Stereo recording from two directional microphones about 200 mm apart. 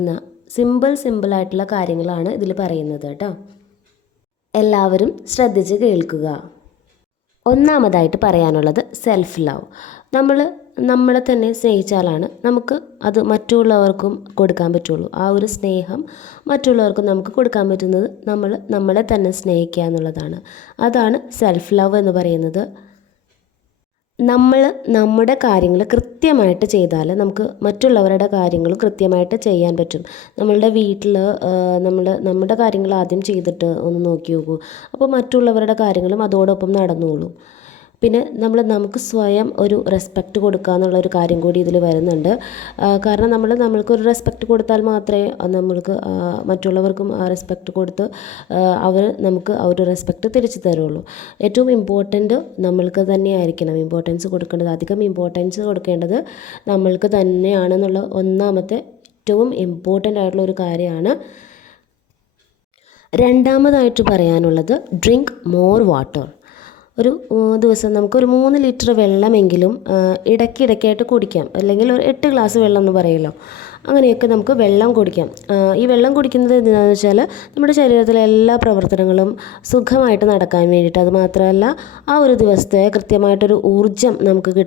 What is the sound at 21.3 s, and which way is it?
A woman's voice, 45° left (ahead or behind).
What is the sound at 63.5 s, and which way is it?
Speech, 40° left (ahead or behind).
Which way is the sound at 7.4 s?
40° left (ahead or behind).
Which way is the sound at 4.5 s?
35° left (ahead or behind).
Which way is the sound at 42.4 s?
40° left (ahead or behind).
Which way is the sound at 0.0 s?
35° left (ahead or behind).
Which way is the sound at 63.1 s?
45° left (ahead or behind).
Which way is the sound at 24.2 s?
40° left (ahead or behind).